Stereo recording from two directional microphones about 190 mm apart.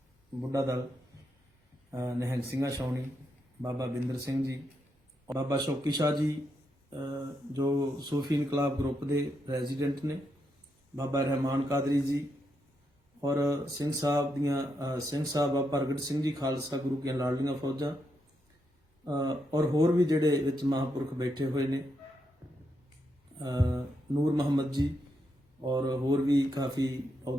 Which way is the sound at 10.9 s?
15° right (ahead or behind).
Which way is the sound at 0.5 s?
15° right (ahead or behind).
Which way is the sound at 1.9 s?
15° right (ahead or behind).